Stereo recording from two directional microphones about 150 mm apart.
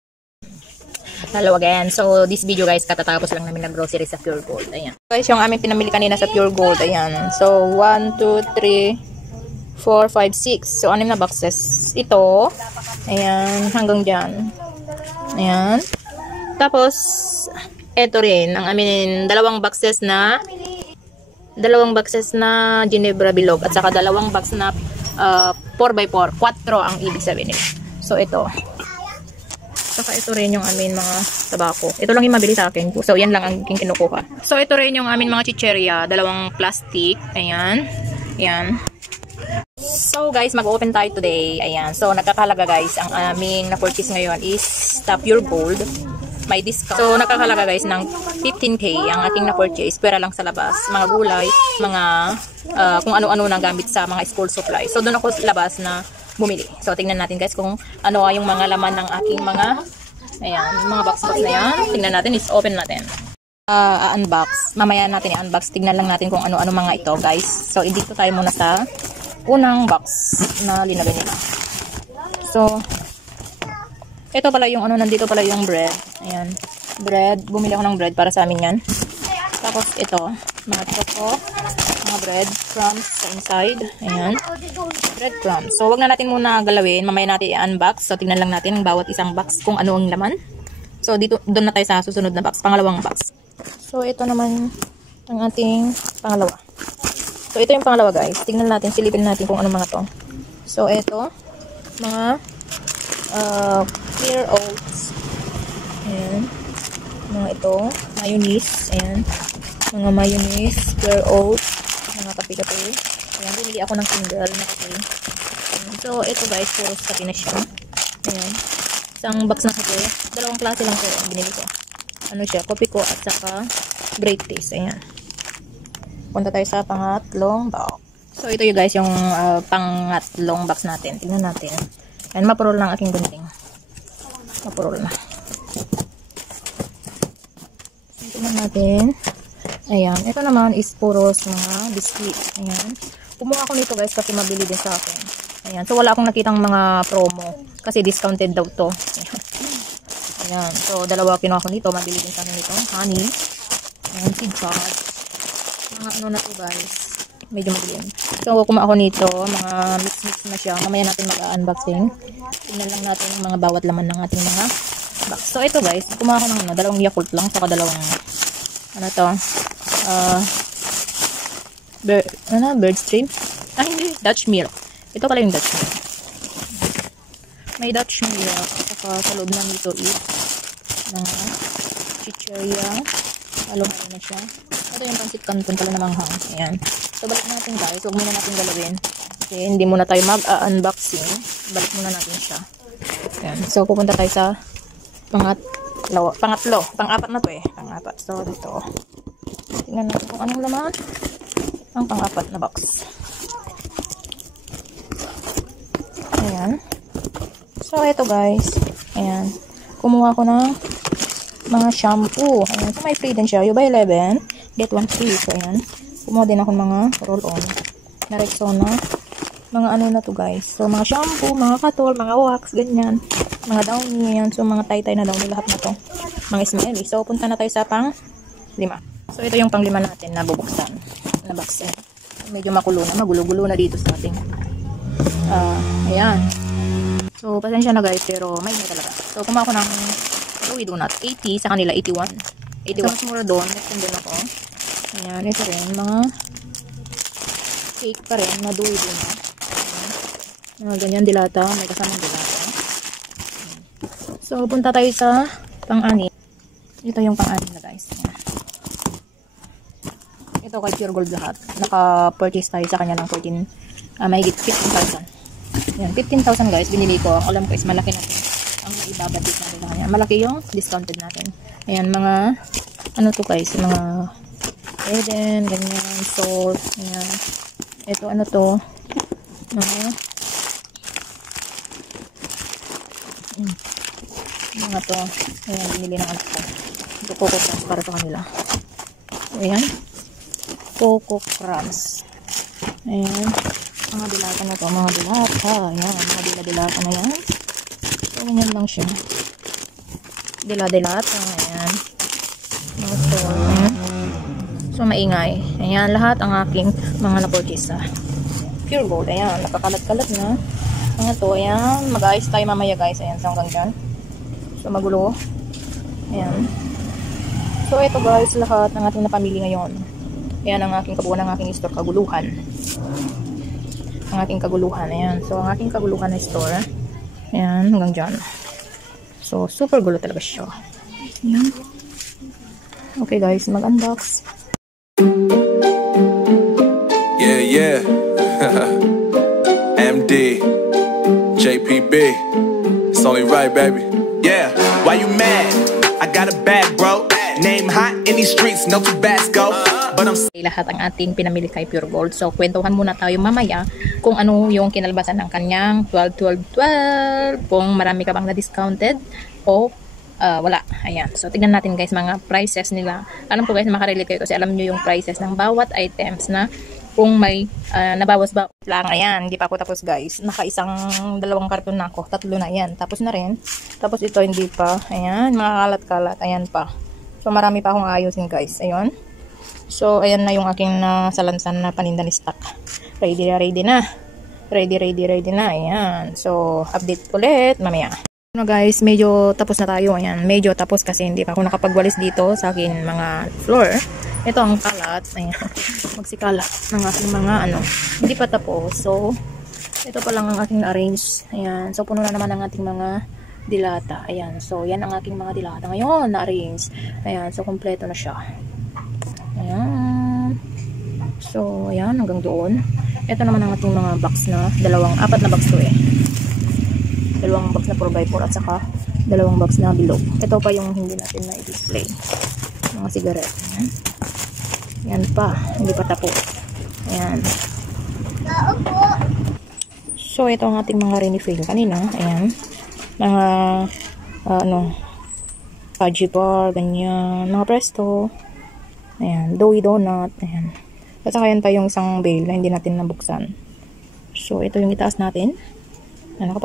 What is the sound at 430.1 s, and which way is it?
A woman's voice, 10° left (ahead or behind).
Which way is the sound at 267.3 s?
35° right (ahead or behind).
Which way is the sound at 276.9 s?
25° left (ahead or behind).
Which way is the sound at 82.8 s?
25° right (ahead or behind).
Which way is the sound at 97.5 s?
10° left (ahead or behind).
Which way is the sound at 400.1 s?
Centre (ahead or behind).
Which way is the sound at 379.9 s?
Centre (ahead or behind).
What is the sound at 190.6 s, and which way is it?
Speech, 15° right (ahead or behind).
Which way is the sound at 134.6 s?
25° right (ahead or behind).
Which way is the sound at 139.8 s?
25° right (ahead or behind).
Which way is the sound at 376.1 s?
10° left (ahead or behind).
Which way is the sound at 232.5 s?
25° right (ahead or behind).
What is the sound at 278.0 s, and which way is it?
Speech, centre (ahead or behind).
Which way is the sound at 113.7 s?
5° right (ahead or behind).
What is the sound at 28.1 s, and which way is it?
Speech, 20° right (ahead or behind).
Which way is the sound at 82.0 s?
30° right (ahead or behind).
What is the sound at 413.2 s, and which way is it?
Speech, 10° right (ahead or behind).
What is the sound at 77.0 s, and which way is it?
Speech, 15° right (ahead or behind).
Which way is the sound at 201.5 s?
Centre (ahead or behind).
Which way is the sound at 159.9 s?
20° right (ahead or behind).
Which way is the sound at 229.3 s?
15° right (ahead or behind).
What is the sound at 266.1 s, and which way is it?
Speech, 20° right (ahead or behind).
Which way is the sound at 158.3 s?
10° right (ahead or behind).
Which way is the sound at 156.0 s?
25° right (ahead or behind).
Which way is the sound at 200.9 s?
20° left (ahead or behind).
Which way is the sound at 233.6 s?
Centre (ahead or behind).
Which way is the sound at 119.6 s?
5° right (ahead or behind).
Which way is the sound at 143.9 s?
15° right (ahead or behind).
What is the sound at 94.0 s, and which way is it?
Speech, 5° left (ahead or behind).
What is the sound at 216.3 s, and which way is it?
Speech, 25° right (ahead or behind).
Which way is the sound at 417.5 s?
20° right (ahead or behind).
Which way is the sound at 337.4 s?
Centre (ahead or behind).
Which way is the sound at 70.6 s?
15° right (ahead or behind).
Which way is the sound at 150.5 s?
25° right (ahead or behind).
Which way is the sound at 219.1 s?
5° right (ahead or behind).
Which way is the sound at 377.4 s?
15° right (ahead or behind).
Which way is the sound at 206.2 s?
15° left (ahead or behind).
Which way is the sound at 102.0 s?
5° left (ahead or behind).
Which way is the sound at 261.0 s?
20° right (ahead or behind).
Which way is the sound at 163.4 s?
30° right (ahead or behind).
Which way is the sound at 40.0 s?
Centre (ahead or behind).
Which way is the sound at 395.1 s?
Centre (ahead or behind).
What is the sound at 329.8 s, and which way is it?
Speech, 5° right (ahead or behind).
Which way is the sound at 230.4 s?
30° right (ahead or behind).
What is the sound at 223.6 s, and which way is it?
Speech, centre (ahead or behind).